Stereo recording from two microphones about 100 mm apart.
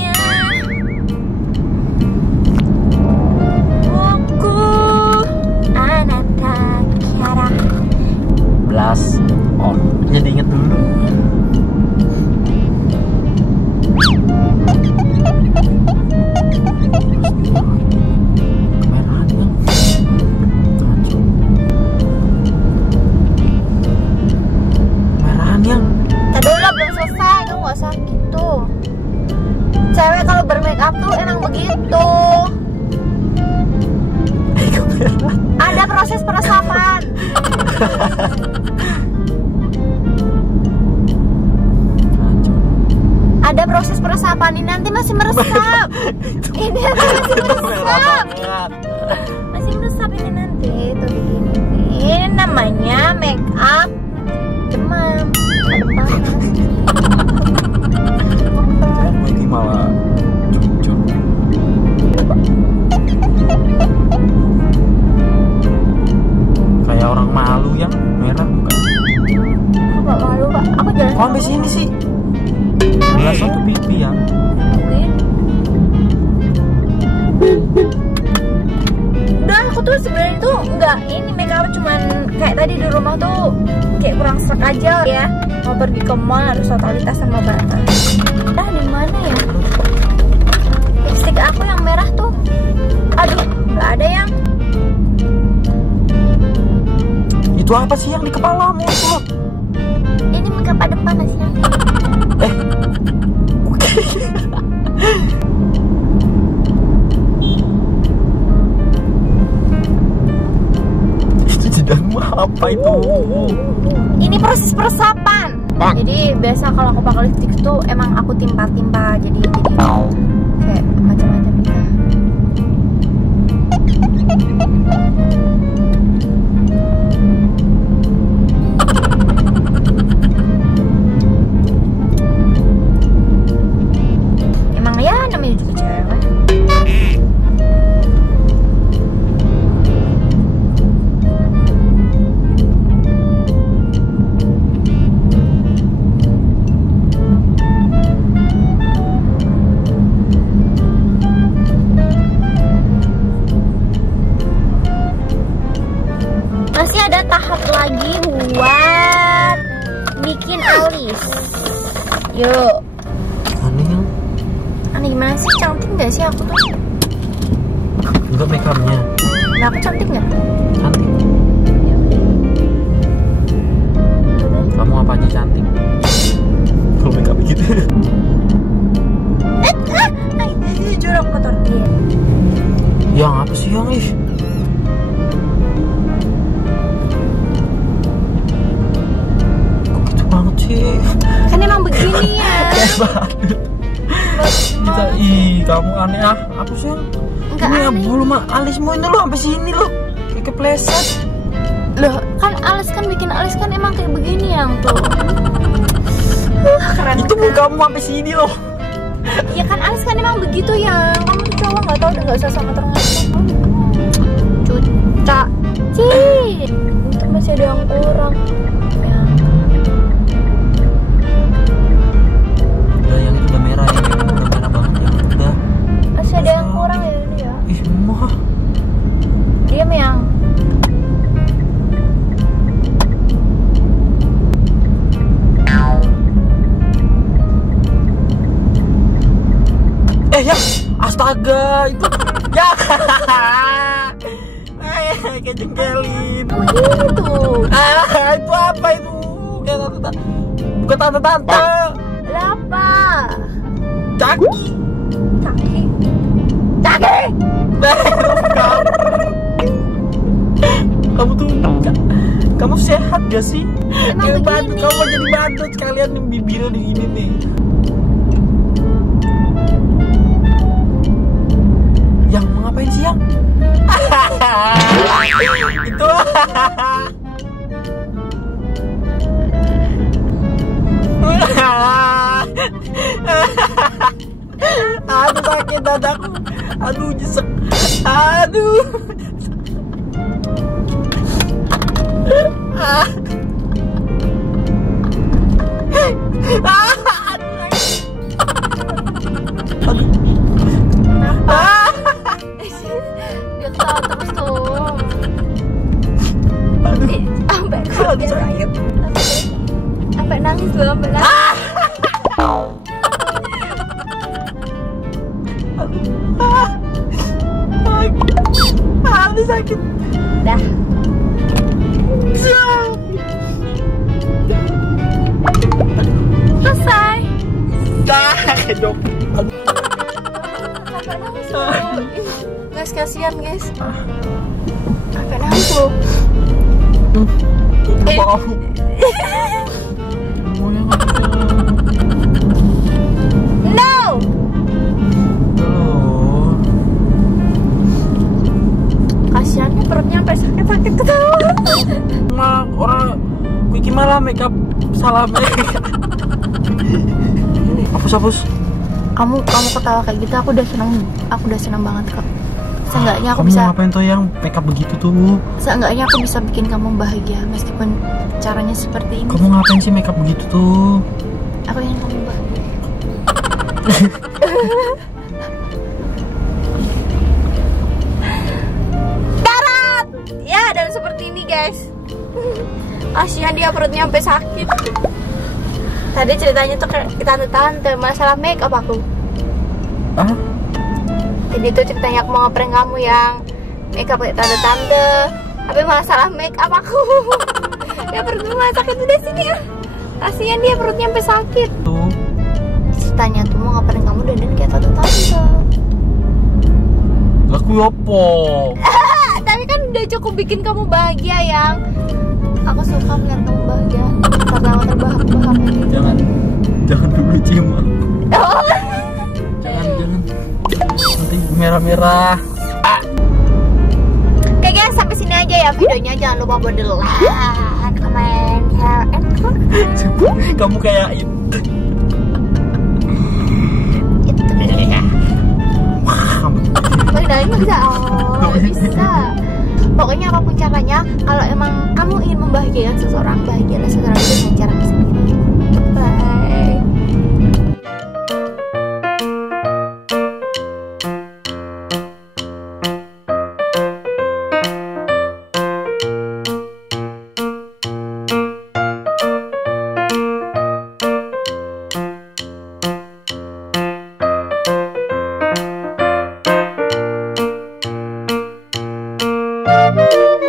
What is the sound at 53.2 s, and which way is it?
Music, 15° right (ahead or behind).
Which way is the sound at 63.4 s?
5° left (ahead or behind).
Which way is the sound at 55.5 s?
Centre (ahead or behind).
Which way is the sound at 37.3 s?
Centre (ahead or behind).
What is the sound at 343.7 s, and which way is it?
Music, 20° right (ahead or behind).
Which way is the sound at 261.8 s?
15° left (ahead or behind).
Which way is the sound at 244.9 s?
20° left (ahead or behind).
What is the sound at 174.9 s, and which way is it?
Music, 25° left (ahead or behind).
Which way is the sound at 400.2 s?
20° right (ahead or behind).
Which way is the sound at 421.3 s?
20° left (ahead or behind).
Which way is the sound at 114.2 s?
15° right (ahead or behind).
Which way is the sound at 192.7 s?
Centre (ahead or behind).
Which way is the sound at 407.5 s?
15° left (ahead or behind).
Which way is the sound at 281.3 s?
15° left (ahead or behind).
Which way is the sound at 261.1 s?
15° left (ahead or behind).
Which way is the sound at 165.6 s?
15° right (ahead or behind).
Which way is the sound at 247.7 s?
20° left (ahead or behind).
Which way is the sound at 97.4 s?
15° left (ahead or behind).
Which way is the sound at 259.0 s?
15° left (ahead or behind).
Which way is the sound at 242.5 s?
15° left (ahead or behind).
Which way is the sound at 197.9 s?
15° left (ahead or behind).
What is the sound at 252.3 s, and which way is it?
Speech, 20° right (ahead or behind).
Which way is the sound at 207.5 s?
15° left (ahead or behind).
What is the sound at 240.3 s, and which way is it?
Music, 15° left (ahead or behind).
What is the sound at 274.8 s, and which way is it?
Boing, centre (ahead or behind).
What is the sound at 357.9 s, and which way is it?
Speech, 15° left (ahead or behind).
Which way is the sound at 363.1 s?
15° left (ahead or behind).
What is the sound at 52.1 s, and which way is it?
Vehicle, 20° right (ahead or behind).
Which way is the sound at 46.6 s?
15° right (ahead or behind).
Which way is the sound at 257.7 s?
20° left (ahead or behind).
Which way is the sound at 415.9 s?
20° left (ahead or behind).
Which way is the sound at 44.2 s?
15° right (ahead or behind).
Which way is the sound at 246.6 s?
Centre (ahead or behind).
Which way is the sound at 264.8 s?
Centre (ahead or behind).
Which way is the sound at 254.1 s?
15° left (ahead or behind).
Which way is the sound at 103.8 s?
15° left (ahead or behind).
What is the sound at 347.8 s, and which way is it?
Vehicle, 20° right (ahead or behind).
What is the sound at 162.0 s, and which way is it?
Mechanisms, 20° right (ahead or behind).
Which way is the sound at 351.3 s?
5° left (ahead or behind).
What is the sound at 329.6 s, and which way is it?
Music, centre (ahead or behind).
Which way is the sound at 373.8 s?
15° left (ahead or behind).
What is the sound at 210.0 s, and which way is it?
Speech, 15° right (ahead or behind).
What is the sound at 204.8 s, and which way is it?
Music, centre (ahead or behind).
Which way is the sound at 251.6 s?
20° left (ahead or behind).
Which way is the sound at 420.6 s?
Centre (ahead or behind).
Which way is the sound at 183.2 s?
15° left (ahead or behind).